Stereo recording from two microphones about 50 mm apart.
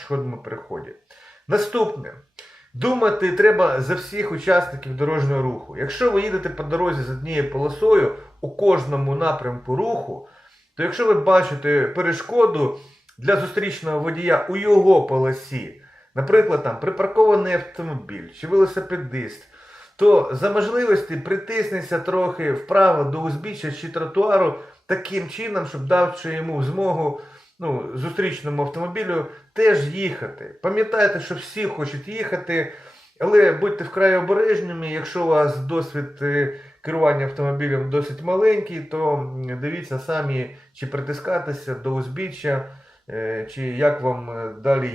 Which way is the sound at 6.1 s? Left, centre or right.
Right.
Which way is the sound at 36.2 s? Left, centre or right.
Right.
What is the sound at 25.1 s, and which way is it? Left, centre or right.
Speech, centre.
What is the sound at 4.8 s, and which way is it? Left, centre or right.
A man's voice, right.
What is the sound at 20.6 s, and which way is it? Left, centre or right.
Speech, centre.